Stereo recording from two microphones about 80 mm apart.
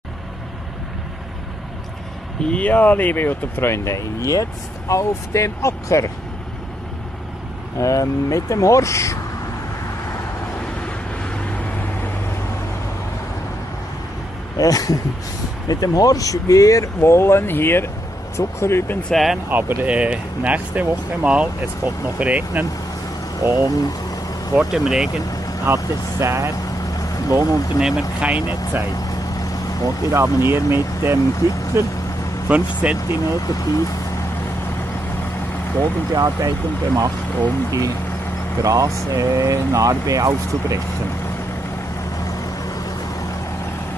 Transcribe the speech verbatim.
Ja, liebe YouTube-Freunde, jetzt auf dem Acker ähm, mit dem Horsch. Äh, mit dem Horsch, wir wollen hier Zuckerrüben säen, aber äh, nächste Woche mal, es kommt noch regnen und vor dem Regen hat der Säer-Lohnunternehmer keine Zeit. Und wir haben hier mit dem Güttler fünf Zentimeter tief Bodenbearbeitung gemacht, um die Grasnarbe aufzubrechen.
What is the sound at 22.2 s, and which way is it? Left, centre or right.
Speech, centre.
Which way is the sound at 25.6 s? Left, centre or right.
Right.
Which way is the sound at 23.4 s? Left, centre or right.
Right.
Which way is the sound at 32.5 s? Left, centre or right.
Centre.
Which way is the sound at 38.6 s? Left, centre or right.
Right.